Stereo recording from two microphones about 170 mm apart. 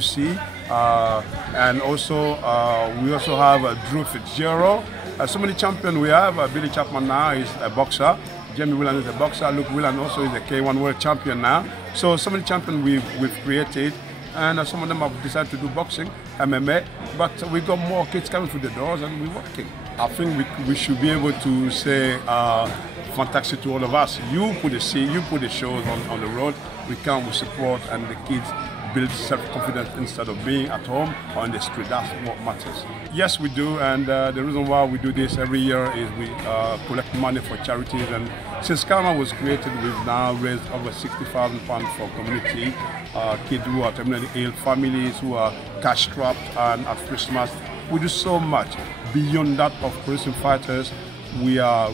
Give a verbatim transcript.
See, uh, and also uh, we also have uh, Drew Fitzgerald. Uh, so many champions we have. Uh, Billy Chapman now is a boxer. Jamie Whelan is a boxer. Luke Whelan also is a K one world champion now. So so many champions we've, we've created, and uh, some of them have decided to do boxing, M M A. But uh, we got more kids coming through the doors, and we're working. I think we, we should be able to say uh, fantastic to all of us. You put the scene, you put the shows on, on the road. We come with support, and the kids build self-confidence instead of being at home or in the street. That's what matters. Yes, we do, and uh, the reason why we do this every year is we uh, collect money for charities, and since Karma was created, we've now raised over sixty thousand pounds for community, uh, kids who are terminally ill, families who are cash-strapped, and at Christmas we do so much. Beyond that of prison fighters, we are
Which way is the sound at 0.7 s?
Centre (ahead or behind).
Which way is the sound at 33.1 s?
5° right (ahead or behind).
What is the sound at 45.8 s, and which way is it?
A man's voice, centre (ahead or behind).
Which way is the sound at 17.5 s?
Centre (ahead or behind).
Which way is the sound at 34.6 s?
20° right (ahead or behind).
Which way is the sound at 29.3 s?
5° right (ahead or behind).